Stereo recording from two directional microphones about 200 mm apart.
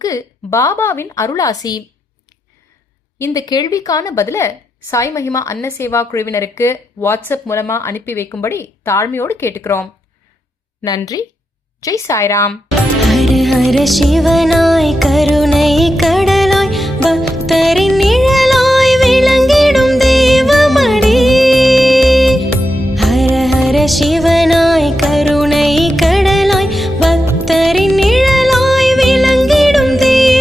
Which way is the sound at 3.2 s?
15° left (ahead or behind).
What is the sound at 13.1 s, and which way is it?
Music, centre (ahead or behind).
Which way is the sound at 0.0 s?
15° left (ahead or behind).